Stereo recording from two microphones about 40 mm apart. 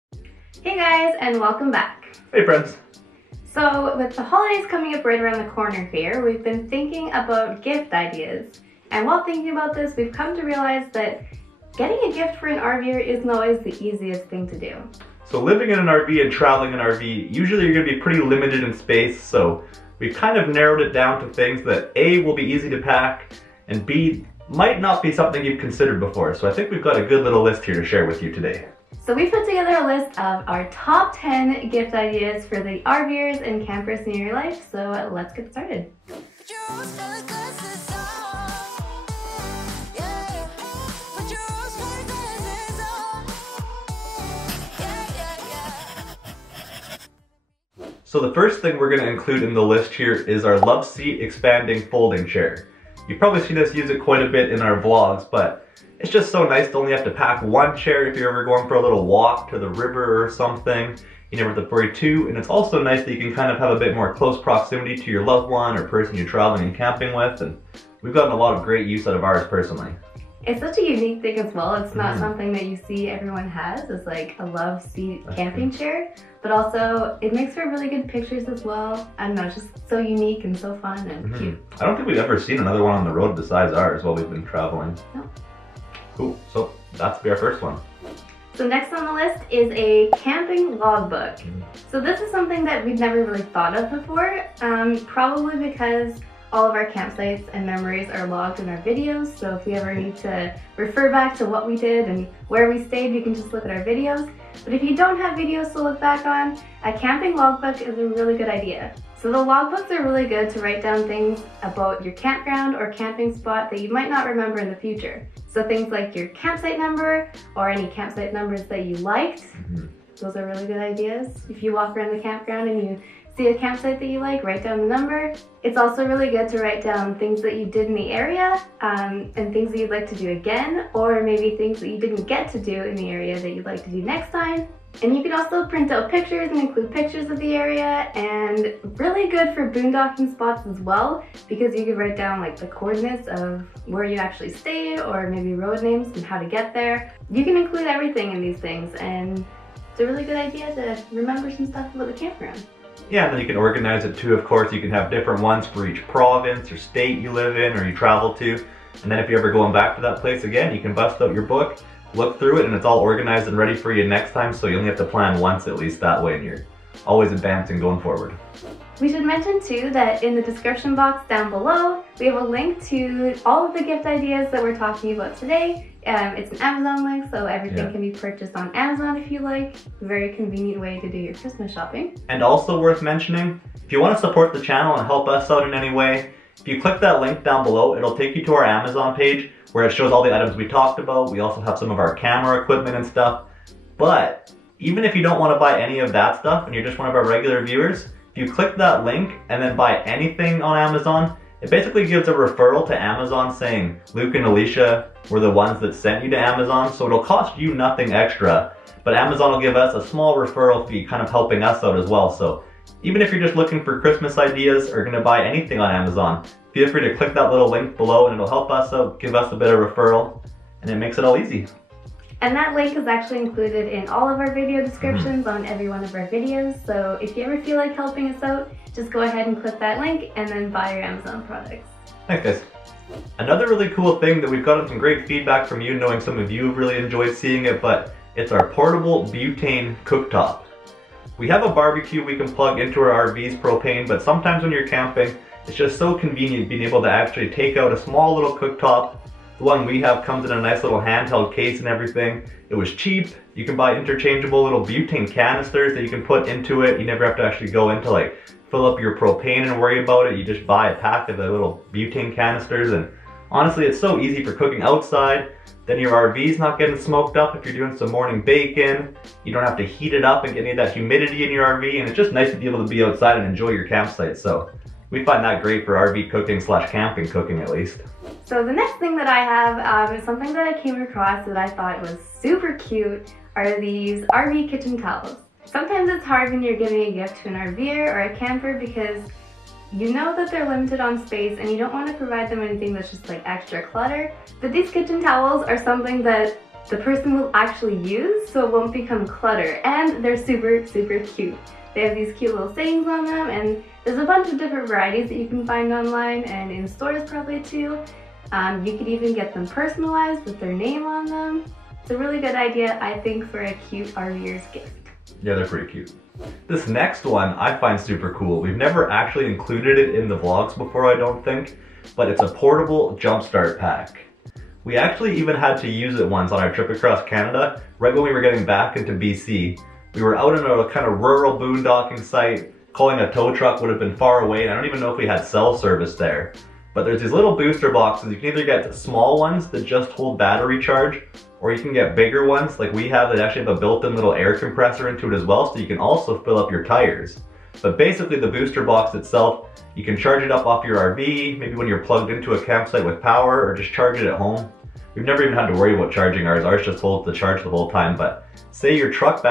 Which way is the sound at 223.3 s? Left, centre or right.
Centre.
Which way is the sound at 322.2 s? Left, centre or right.
Centre.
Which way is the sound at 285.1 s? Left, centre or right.
Centre.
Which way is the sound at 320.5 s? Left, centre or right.
Centre.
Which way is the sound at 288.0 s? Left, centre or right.
Centre.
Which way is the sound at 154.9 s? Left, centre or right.
Centre.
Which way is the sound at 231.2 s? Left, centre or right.
Centre.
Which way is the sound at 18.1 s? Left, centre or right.
Left.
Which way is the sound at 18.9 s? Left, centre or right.
Centre.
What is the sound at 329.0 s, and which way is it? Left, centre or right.
Speech, centre.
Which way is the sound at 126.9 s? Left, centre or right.
Centre.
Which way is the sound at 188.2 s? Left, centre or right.
Centre.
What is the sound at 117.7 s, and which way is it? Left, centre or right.
A woman's voice, centre.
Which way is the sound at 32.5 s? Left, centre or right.
Centre.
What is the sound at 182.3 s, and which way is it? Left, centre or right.
Speech, centre.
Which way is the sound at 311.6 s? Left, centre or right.
Centre.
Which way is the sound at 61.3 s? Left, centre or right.
Centre.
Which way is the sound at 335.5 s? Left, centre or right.
Left.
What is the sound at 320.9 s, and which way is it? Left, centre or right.
Speech, left.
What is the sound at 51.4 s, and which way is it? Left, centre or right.
Speech, left.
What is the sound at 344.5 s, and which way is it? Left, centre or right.
Speech, centre.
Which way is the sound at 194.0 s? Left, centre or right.
Left.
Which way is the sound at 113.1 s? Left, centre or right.
Centre.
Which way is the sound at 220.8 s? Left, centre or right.
Centre.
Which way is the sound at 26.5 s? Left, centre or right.
Centre.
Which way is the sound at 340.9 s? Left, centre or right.
Centre.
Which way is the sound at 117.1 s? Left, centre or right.
Centre.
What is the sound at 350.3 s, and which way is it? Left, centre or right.
Speech, centre.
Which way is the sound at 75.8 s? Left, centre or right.
Centre.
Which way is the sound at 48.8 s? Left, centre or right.
Centre.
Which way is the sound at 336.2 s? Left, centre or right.
Centre.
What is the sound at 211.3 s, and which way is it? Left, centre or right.
Speech, centre.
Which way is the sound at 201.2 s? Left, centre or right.
Centre.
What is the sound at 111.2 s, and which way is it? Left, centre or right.
A woman's voice, centre.